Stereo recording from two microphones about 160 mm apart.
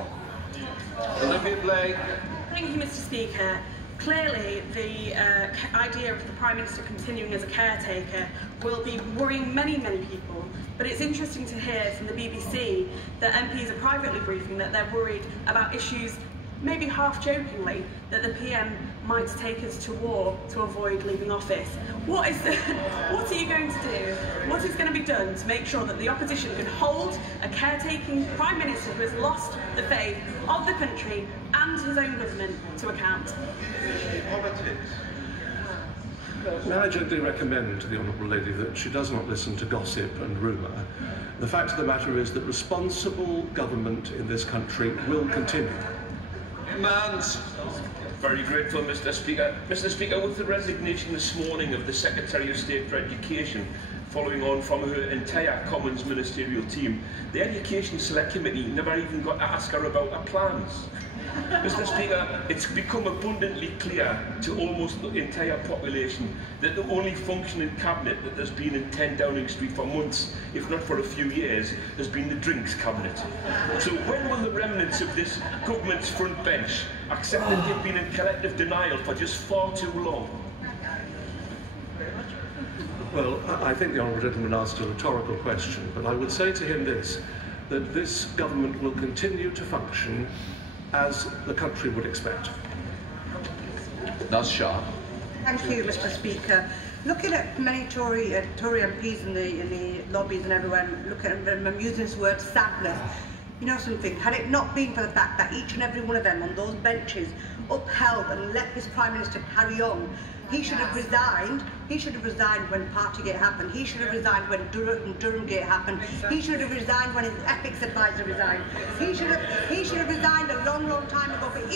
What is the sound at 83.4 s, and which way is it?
Speech, 40° left (ahead or behind).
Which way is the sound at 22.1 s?
40° left (ahead or behind).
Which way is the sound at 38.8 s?
40° left (ahead or behind).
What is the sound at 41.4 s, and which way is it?
A man's voice, 40° left (ahead or behind).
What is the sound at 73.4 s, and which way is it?
A man's voice, 40° left (ahead or behind).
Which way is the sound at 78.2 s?
40° left (ahead or behind).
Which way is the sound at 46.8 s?
40° left (ahead or behind).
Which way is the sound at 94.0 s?
40° left (ahead or behind).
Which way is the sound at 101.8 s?
40° left (ahead or behind).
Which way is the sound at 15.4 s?
40° left (ahead or behind).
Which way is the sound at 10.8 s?
40° left (ahead or behind).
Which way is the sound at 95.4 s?
40° left (ahead or behind).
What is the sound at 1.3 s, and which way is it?
A woman's voice, 40° left (ahead or behind).